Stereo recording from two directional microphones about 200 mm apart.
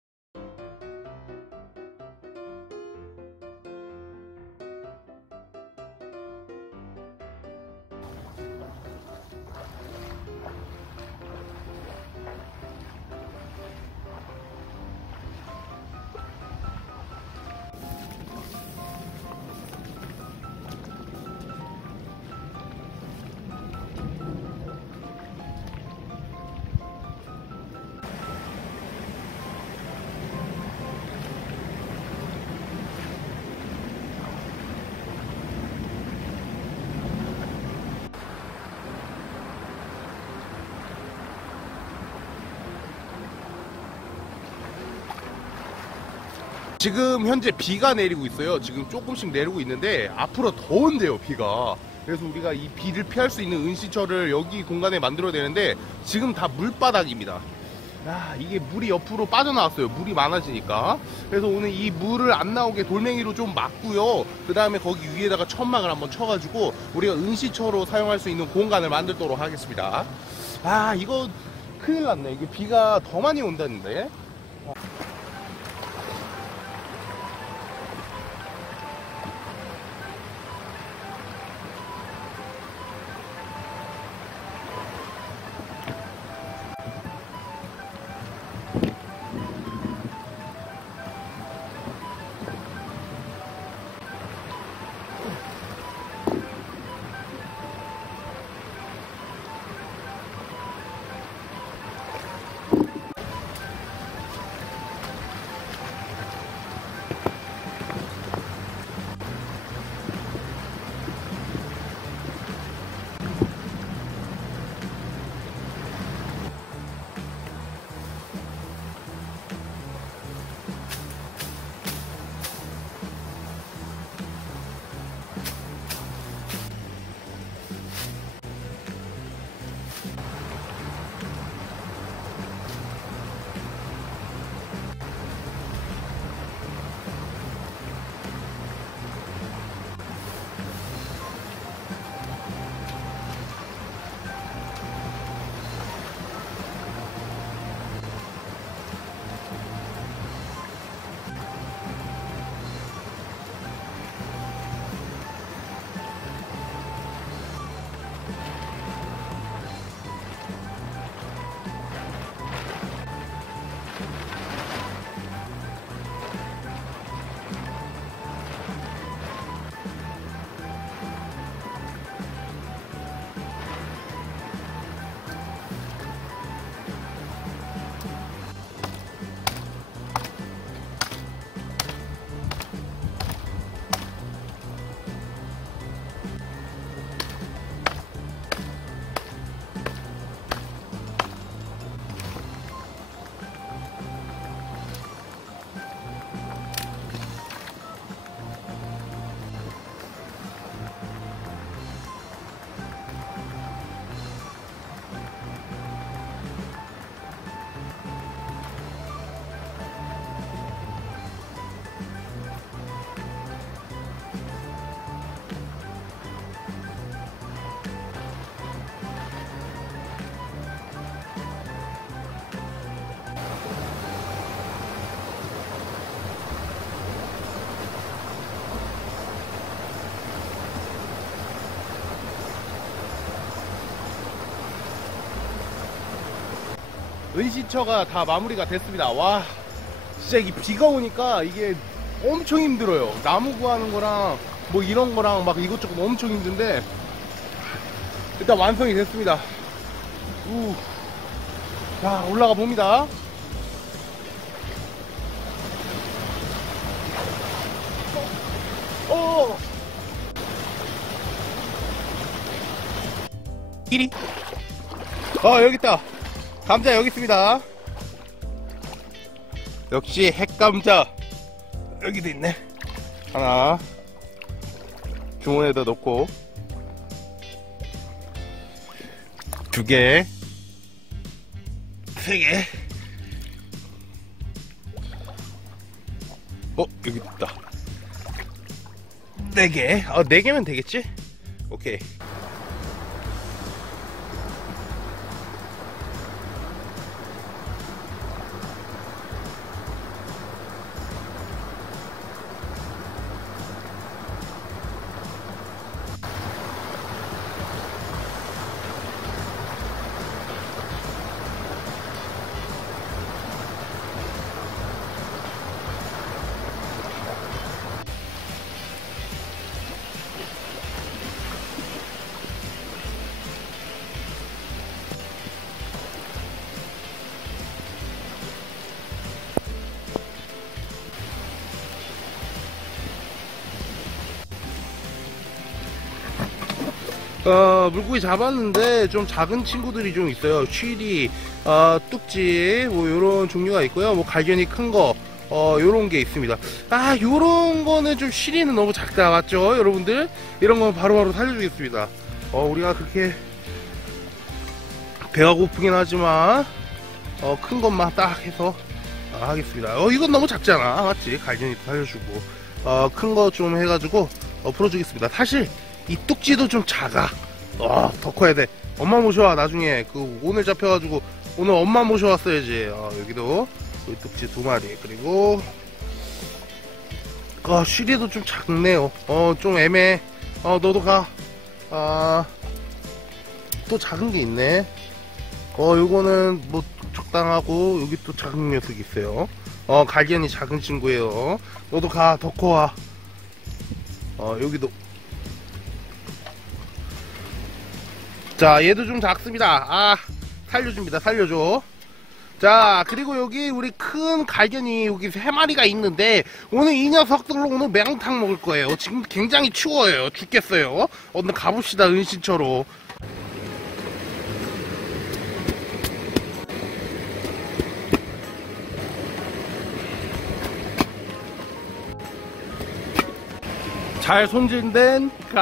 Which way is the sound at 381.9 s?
15° left (ahead or behind).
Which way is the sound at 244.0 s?
5° left (ahead or behind).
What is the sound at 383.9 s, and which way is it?
Speech, 20° left (ahead or behind).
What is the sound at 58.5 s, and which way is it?
Speech, centre (ahead or behind).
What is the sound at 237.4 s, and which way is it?
Speech, 10° right (ahead or behind).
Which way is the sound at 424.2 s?
Centre (ahead or behind).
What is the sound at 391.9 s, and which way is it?
Speech, 10° left (ahead or behind).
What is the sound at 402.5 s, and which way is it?
Speech, centre (ahead or behind).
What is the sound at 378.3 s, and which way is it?
Speech, 5° left (ahead or behind).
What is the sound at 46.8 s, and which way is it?
Speech, centre (ahead or behind).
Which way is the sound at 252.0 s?
Centre (ahead or behind).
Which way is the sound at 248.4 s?
5° left (ahead or behind).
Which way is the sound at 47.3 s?
Centre (ahead or behind).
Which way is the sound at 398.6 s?
5° right (ahead or behind).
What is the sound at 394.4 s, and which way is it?
Speech, centre (ahead or behind).